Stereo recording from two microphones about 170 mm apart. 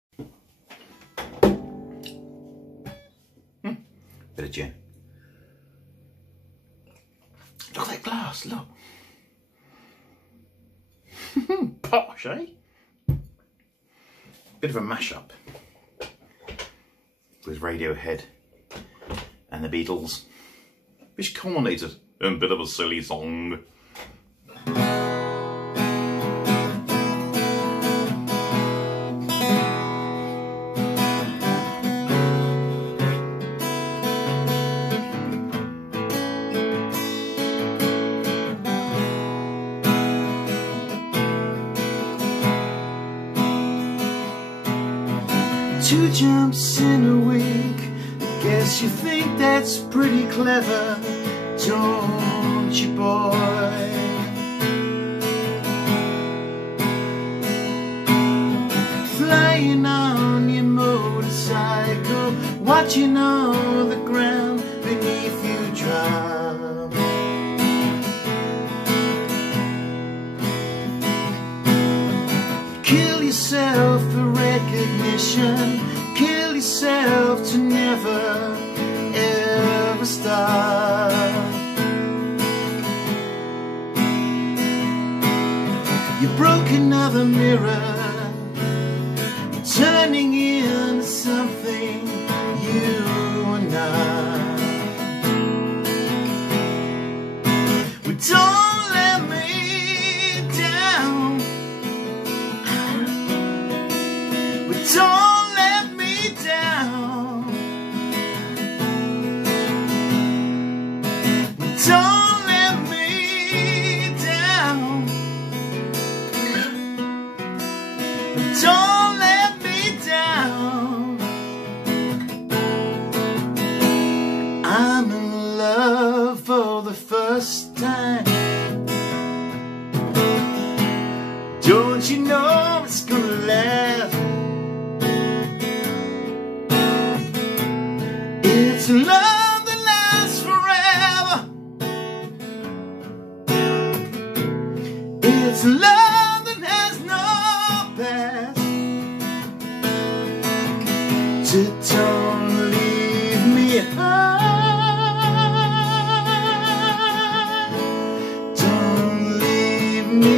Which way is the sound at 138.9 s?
Centre (ahead or behind).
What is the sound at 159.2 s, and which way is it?
Music, centre (ahead or behind).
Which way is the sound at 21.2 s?
Centre (ahead or behind).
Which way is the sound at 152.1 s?
15° left (ahead or behind).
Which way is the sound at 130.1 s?
20° left (ahead or behind).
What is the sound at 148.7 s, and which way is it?
Music, 65° left (ahead or behind).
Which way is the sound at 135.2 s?
20° left (ahead or behind).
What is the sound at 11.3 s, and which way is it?
Speech, centre (ahead or behind).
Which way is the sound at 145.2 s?
5° left (ahead or behind).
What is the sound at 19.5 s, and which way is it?
Speech, centre (ahead or behind).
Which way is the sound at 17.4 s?
Centre (ahead or behind).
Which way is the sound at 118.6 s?
5° left (ahead or behind).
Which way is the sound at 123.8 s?
20° left (ahead or behind).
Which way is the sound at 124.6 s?
Centre (ahead or behind).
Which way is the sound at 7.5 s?
Centre (ahead or behind).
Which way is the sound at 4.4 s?
Centre (ahead or behind).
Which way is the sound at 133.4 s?
Centre (ahead or behind).